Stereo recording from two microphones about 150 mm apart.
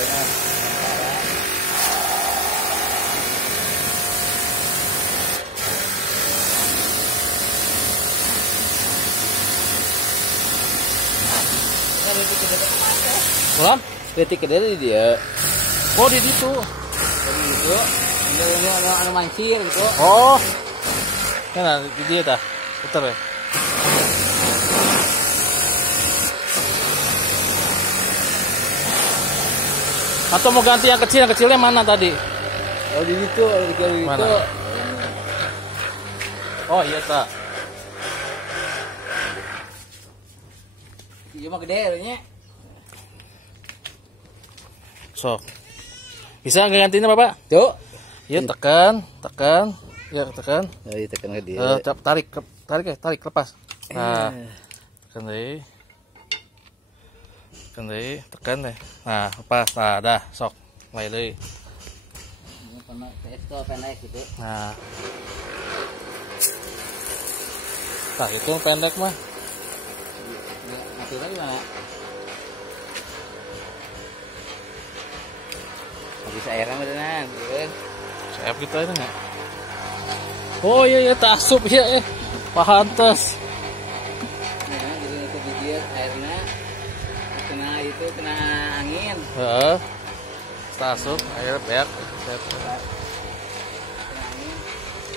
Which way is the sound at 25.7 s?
75° right (ahead or behind).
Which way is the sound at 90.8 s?
35° left (ahead or behind).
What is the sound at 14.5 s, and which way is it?
Speech, 35° left (ahead or behind).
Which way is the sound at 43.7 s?
90° right.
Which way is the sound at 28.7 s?
40° right (ahead or behind).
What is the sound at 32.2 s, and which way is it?
Speech, 50° right (ahead or behind).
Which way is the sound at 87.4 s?
55° right (ahead or behind).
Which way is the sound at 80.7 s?
40° left (ahead or behind).